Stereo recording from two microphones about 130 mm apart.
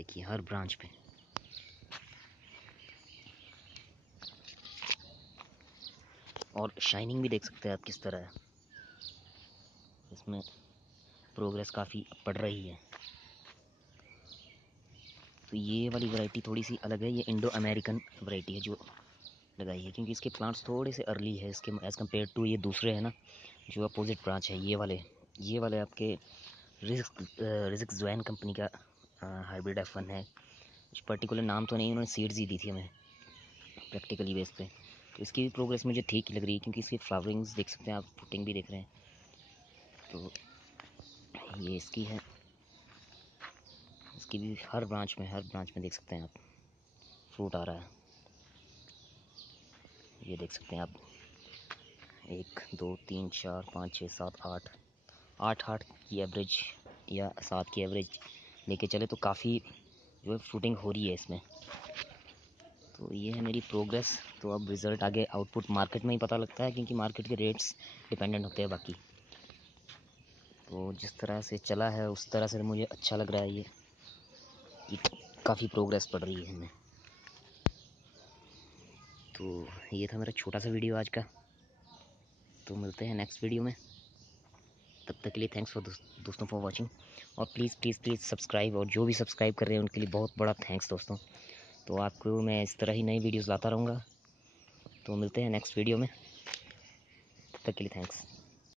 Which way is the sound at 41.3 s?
15° left (ahead or behind).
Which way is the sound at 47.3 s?
5° left (ahead or behind).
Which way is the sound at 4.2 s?
35° left (ahead or behind).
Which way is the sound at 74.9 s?
30° left (ahead or behind).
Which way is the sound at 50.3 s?
10° left (ahead or behind).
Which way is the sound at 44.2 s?
15° left (ahead or behind).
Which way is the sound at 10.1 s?
Centre (ahead or behind).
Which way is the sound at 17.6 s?
15° left (ahead or behind).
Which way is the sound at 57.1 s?
20° left (ahead or behind).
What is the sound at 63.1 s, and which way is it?
Speech, 10° left (ahead or behind).